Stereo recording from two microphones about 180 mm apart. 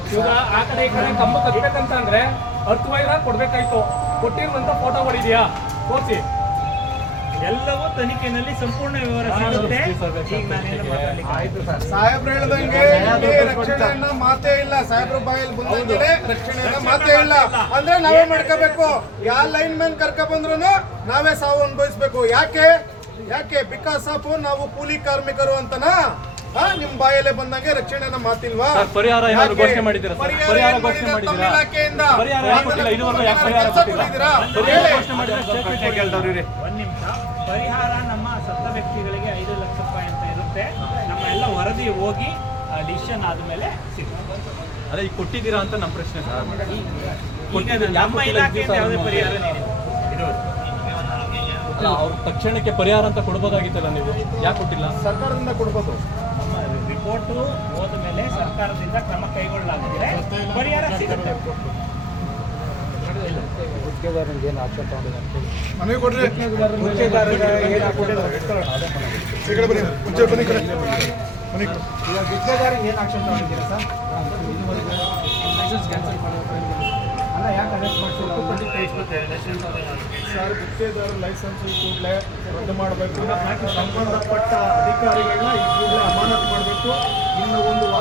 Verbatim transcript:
ಇವಾಗ ಆ ಕಡೆ ಈ ಕಡೆ ಕಂಬ ಕಟ್ಬೇಕಂತ ಅಂದ್ರೆ ಹತ್ತುವರೆ ಕೊಡ್ಬೇಕಾಯ್ತು. ಕೊಟ್ಟಿರುವಂತ ಫೋಟೋಗಳಿದೆಯಾ ತೋರಿಸಿ. ಎಲ್ಲವೂ ತನಿಖೆಯಲ್ಲಿ ಸಂಪೂರ್ಣ ವಿವರ ಸಿಗುತ್ತೆ. ಸಾಹೇಬ್ರು ಹೇಳ್ದಂಗೆ ರಕ್ಷಣೆಯನ್ನ ಮಾತೇ ಇಲ್ಲ. ಸಾಹೇಬ್ರ ಬಾಯಲ್ಲಿ ಬಂದಂಗೆ ರಕ್ಷಣೆಯನ್ನ ಮಾತೇ ಇಲ್ಲ ಅಂದ್ರೆ ನಾವೇ ಮಾಡ್ಕೋಬೇಕು. ಯಾವ ಲೈನ್ ಮ್ಯಾನ್ ಕರ್ಕ ಬಂದ್ರು ನಾವೇ ಸಾವು ಅನುಭವಿಸ್ಬೇಕು. ಯಾಕೆ ಯಾಕೆ ಬಿಕಾಸ್ ಆಫ್ ನಾವು ಕೂಲಿ ಕಾರ್ಮಿಕರು ಅಂತನಾ? ನಿಮ್ ಬಾಯಲ್ಲೇ ಬಂದಂಗೆ ರಕ್ಷಣೆಯನ್ನ ಮಾತಿಲ್ವಾ? ಪರಿಹಾರ ಘೋಷಣೆ ಮಾಡಿದ್ದೀರಾ? ಪರಿಹಾರ ಘೋಷಣೆ ಮಾಡಿದ್ದೀರಾ? ಇಲಾಖೆಯಿಂದ ಒಂದ್ ನಿಮಿಷ. ಪರಿಹಾರ ನಮ್ಮ ಸತ್ತ ವ್ಯಕ್ತಿಗಳಿಗೆ ಐದು ಲಕ್ಷ ರೂಪಾಯಿ ಅಂತ ಇರುತ್ತೆ. ನಮ್ಮ ಎಲ್ಲ ವರದಿ ಹೋಗಿ ಡಿಸಿಷನ್ ಆದ್ಮೇಲೆ ಸಿಗುತ್ತೆ. ಅದೇ ಈಗ ಕೊಟ್ಟಿದ್ದೀರಾ ಅಂತ ನಮ್ಮ ಪ್ರಶ್ನೆ ಸರ್. ನಮ್ಮ ಇಲಾಖೆಯಿಂದ ಯಾವುದೇ ಪರಿಹಾರ ನೀಡಿಲ್ಲ. ಅವ್ರ ತಕ್ಷಣಕ್ಕೆ ಪರಿಹಾರ ಅಂತ ಕೊಡ್ಬೋದಾಗಿತ್ತಲ್ಲ, ನೀವು ಯಾಕೆ ಕೊಟ್ಟಿಲ್ಲ? ಸರ್ಕಾರದಿಂದ ಕೊಡ್ಬೋದು. ನಮ್ಮ ರಿಪೋರ್ಟು ಹೋದ ಮೇಲೆ ಸರ್ಕಾರದಿಂದ ಕ್ರಮ ಕೈಗೊಳ್ಳಲಾಗಿದೆ, ಪರಿಹಾರ ಸಿಗುತ್ತೆ. ಗುತ್ತಿಗೆದಾರರಿಗೆ ಏನು ಆಕ್ಷೇಪ ಮನೆ ಕೊಡ್ರಿ. ಗುತ್ತಿಗೆದಾರರಿಗೆ ಏನು ಗುತ್ತಿಗೆದಾರಿಗೆ ಏನು ಆಕ್ಷೇಪ ಮಾಡಿದ್ದೀರಾ ಸರ್? ಅಲ್ಲ, ಯಾಕೆ ಅರೆಸ್ಟ್ ಮಾಡಿಸಿಲ್ಲ ಸರ್? ಗುತ್ತಿಗೆದಾರ ಲೈಸೆನ್ಸ್ ಈ ಕೂಡಲೇ ರದ್ದು ಮಾಡಬೇಕು. ಸಂಬಂಧಪಟ್ಟ ಅಧಿಕಾರಿಗಳನ್ನ ಈ ಕೂಡಲೇ ಅಮಾನತು ಮಾಡಬೇಕು. ಇನ್ನು ಒಂದು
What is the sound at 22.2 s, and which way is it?
A man's voice, 15° left (ahead or behind).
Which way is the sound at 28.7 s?
Centre (ahead or behind).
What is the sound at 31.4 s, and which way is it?
A man's voice, centre (ahead or behind).